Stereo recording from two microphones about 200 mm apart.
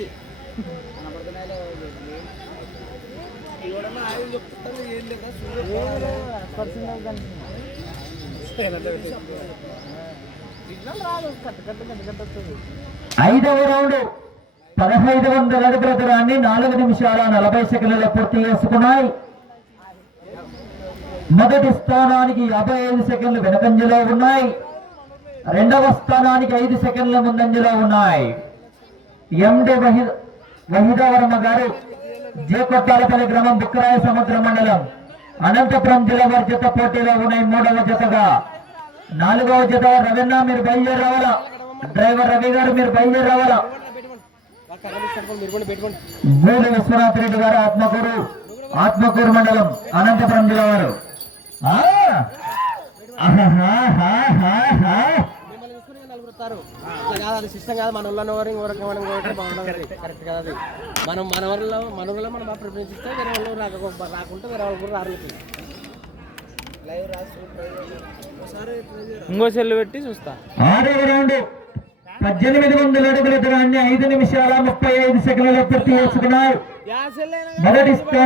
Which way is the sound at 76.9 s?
40° right (ahead or behind).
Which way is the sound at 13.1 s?
65° right (ahead or behind).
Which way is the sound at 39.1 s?
65° right (ahead or behind).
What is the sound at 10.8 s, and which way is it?
Speech, 5° left (ahead or behind).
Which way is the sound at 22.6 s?
65° right (ahead or behind).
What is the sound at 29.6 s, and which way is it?
A man's voice, 65° right (ahead or behind).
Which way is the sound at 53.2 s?
50° left (ahead or behind).